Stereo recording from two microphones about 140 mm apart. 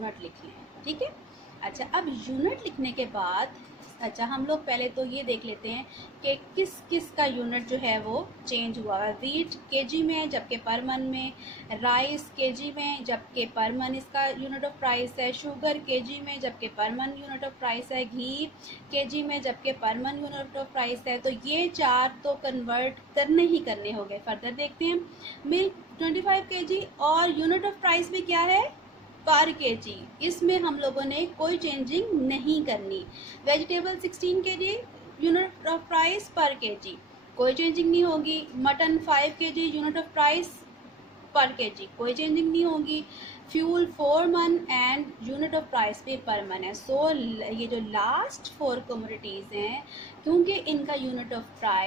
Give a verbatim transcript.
Unit लिख लिए, ठीक है। अच्छा, अब यूनिट लिखने के बाद अच्छा हम लोग पहले तो ये देख लेते हैं कि किस किस का यूनिट जो है वो चेंज हुआ है। वीट केजी में जबकि पर मन में, राइस केजी में जबकि पर मन इसका यूनिट ऑफ प्राइस है, शुगर केजी में जबकि पर मन यूनिट ऑफ प्राइस है, घी केजी में जबकि पर मन यूनिट ऑफ प्राइस है। तो ये चार तो कन्वर्ट करने ही करने हो गए। फर्दर देखते हैं, मिल्क पच्चीस केजी और यूनिट ऑफ प्राइस भी क्या है, पर केजी, इसमें हम लोगों ने कोई चेंजिंग नहीं करनी। वेजिटेबल सोलह केजी यूनिट ऑफ प्राइस पर केजी, कोई चेंजिंग नहीं होगी। मटन पाँच केजी यूनिट ऑफ प्राइस पर केजी, कोई चेंजिंग नहीं होगी। फ्यूल फोर मन एंड यूनिट ऑफ प्राइस भी पर मन है। सो so, ये जो लास्ट फोर कमोडिटीज़ हैं क्योंकि इनका यूनिट ऑफ प्राइस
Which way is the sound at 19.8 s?
40° right (ahead or behind).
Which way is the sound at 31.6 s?
40° right (ahead or behind).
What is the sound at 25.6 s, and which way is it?
A woman's voice, 35° right (ahead or behind).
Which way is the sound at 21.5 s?
40° right (ahead or behind).